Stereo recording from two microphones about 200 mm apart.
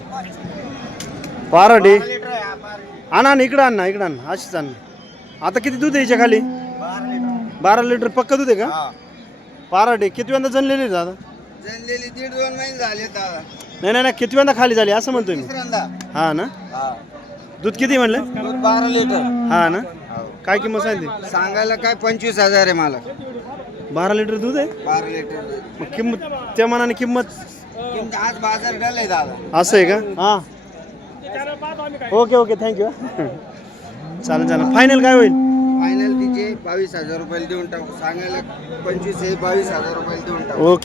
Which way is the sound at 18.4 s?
25° left (ahead or behind).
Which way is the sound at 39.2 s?
35° left (ahead or behind).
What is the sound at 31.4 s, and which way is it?
Speech, 50° left (ahead or behind).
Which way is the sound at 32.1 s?
15° left (ahead or behind).